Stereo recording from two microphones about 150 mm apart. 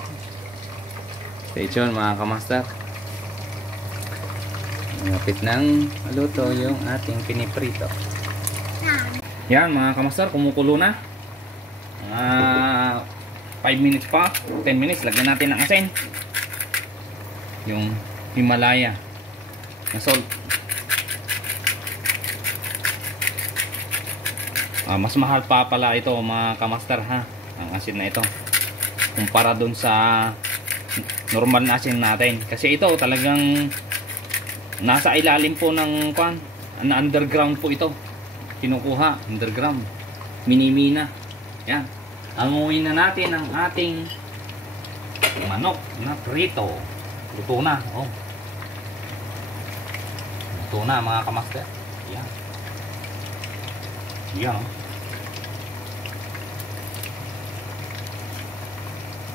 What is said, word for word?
Stay tuned mga kamaster. Malapit nang maluto yung ating piniprito. Yan mga kamaster, kumukulo na. Uh, five minutes pa, ten minutes. Lagyan natin ng asin. Yung Himalaya na salt. Uh, mas mahal pa pala ito mga kamaster ha, ang asin na ito, kumpara dun sa normal na asin natin. Kasi ito talagang nasa ilalim po ng pan, na underground po ito. Kinukuha, underground. Minimina. Yan. Amuin na natin ang ating manok na prito. Luto na. Oh. Luto na mga kamaster. Yan. Yan.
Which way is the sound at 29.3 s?
65° right (ahead or behind).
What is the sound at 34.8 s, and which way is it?
A man's voice, 65° right (ahead or behind).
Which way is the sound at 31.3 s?
55° right (ahead or behind).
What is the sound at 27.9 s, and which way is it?
Speech, 65° right (ahead or behind).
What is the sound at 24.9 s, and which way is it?
A man's voice, 55° right (ahead or behind).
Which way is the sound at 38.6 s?
90° right.